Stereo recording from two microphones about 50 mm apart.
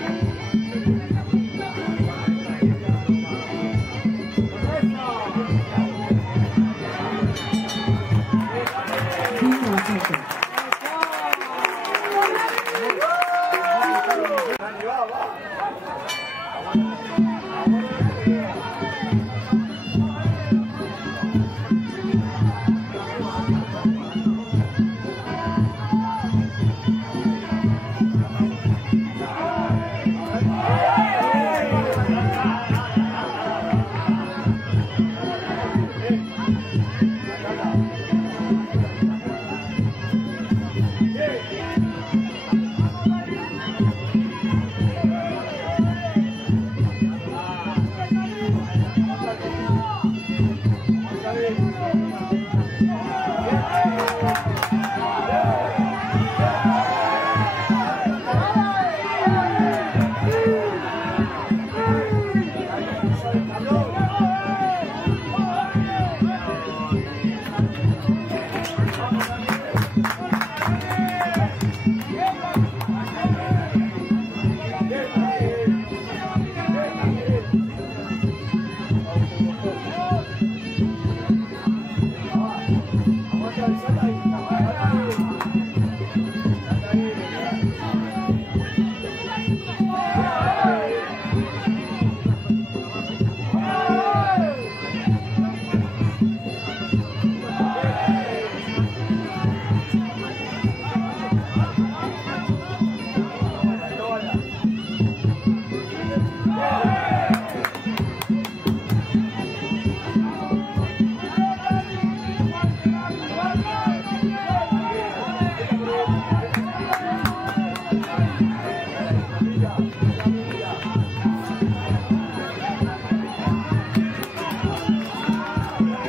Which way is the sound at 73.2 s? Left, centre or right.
Right.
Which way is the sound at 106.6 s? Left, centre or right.
Right.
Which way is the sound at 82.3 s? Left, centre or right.
Right.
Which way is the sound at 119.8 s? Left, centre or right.
Right.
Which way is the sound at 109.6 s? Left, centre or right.
Centre.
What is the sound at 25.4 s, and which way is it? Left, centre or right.
Music, right.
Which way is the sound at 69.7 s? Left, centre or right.
Right.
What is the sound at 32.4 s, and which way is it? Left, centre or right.
Music, right.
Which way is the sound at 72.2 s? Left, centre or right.
Left.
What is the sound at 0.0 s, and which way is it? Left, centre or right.
Music, right.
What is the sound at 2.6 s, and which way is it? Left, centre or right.
Music, right.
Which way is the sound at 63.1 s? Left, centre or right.
Right.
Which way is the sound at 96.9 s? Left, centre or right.
Centre.